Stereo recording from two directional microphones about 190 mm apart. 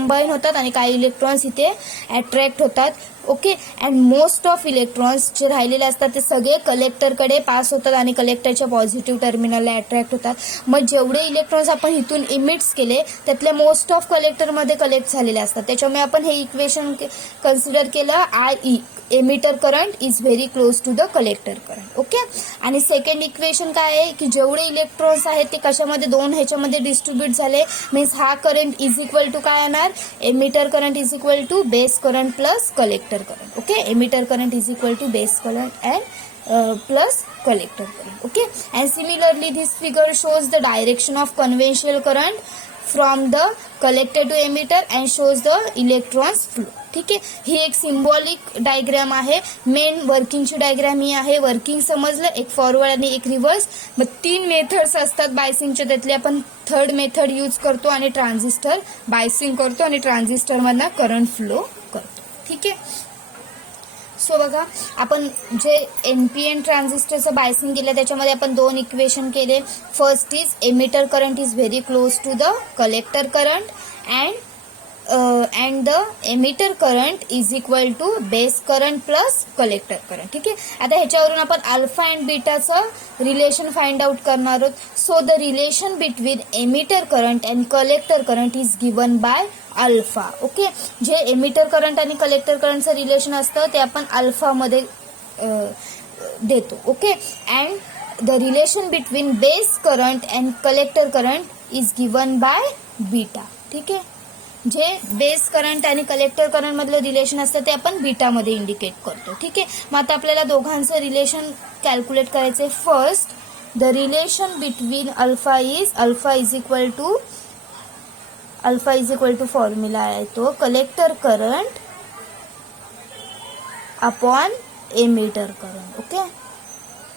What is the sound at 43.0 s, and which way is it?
A woman's voice, 20° right (ahead or behind).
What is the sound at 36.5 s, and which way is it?
A woman's voice, 25° right (ahead or behind).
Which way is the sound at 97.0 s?
25° right (ahead or behind).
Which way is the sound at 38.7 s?
20° right (ahead or behind).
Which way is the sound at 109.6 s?
25° right (ahead or behind).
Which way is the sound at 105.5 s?
35° right (ahead or behind).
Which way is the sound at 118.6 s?
15° right (ahead or behind).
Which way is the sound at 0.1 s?
20° right (ahead or behind).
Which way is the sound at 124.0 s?
15° right (ahead or behind).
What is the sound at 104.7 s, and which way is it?
A woman's voice, 20° right (ahead or behind).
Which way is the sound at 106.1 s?
25° right (ahead or behind).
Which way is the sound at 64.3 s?
30° right (ahead or behind).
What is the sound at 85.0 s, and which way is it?
A woman's voice, 20° right (ahead or behind).